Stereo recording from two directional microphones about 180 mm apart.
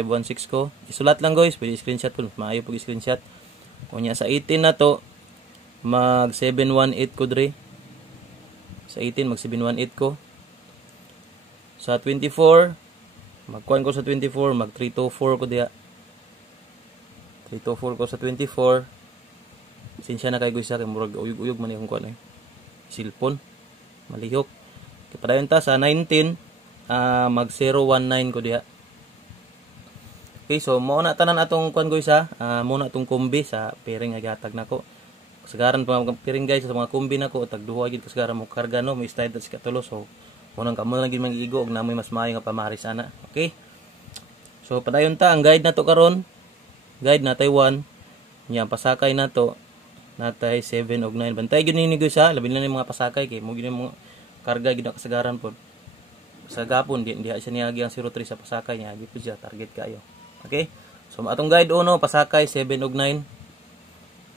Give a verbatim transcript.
one six ko. Isulat lang guys, pwede screenshot po, maayo po screenshot. Kunya sa eighteen na to, mag seven one eight ko dre. Sa eighteen mag seven one eight ko. Sa twenty-four, magkuhan ko sa twenty-four, mag three two four ko diya. three two four ko sa twenty-four. Sinsya na kay guys sa akin, murag uyog-uyog man yung kuhan eh. Silpon, malihok. Kaya padayon ta sa nineteen, uh, mag zero one nine ko diya. Okay, so muna tanan atong kuan guys ha. Uh, muna atong kumbi sa piring nga gatag nako. Kasagaran pa piring guys sa mga kumbi nako tag duha gid kasagaran mo karga no, may style sa katulo. So unang kamo lang gid magigo og namoy mas maayo nga pamaris ana. Okay? So padayon ta ang guide nato karon. Guide na Taiwan. Nya pasakay nato natay seven og nine. Bantay gyud ni guys ha, labi na ni mga pasakay kay mo gyud mga karga gid kasagaran pod. Sa gapon di diha siya niagi ang zero three sa pasakay niya, agi pud siya target kayo. Okay? So atong guide uno pasakay seven og nine.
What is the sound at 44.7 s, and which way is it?
Speech, 45° right (ahead or behind).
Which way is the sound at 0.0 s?
35° right (ahead or behind).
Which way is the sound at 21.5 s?
20° right (ahead or behind).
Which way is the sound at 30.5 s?
15° right (ahead or behind).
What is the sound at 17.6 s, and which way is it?
Speech, 20° right (ahead or behind).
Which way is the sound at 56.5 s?
20° right (ahead or behind).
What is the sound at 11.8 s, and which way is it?
Speech, 35° right (ahead or behind).